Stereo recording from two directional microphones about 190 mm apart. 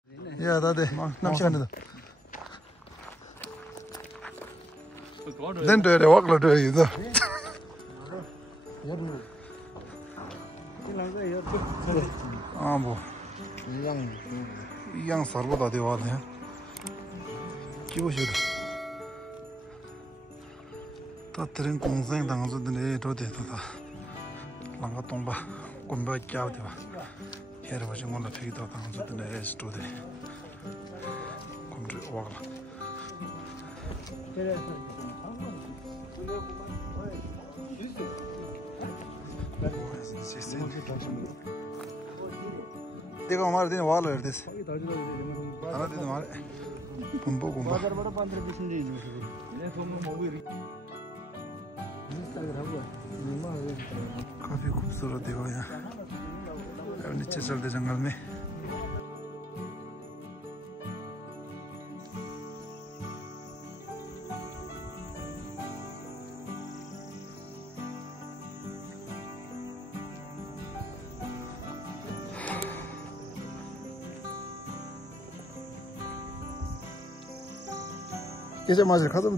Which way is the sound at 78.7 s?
20° left (ahead or behind).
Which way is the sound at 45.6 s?
5° left (ahead or behind).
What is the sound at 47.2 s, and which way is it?
Speech, 5° left (ahead or behind).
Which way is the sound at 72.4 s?
10° left (ahead or behind).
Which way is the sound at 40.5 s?
15° left (ahead or behind).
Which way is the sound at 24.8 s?
5° left (ahead or behind).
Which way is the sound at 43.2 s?
15° left (ahead or behind).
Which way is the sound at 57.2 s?
10° left (ahead or behind).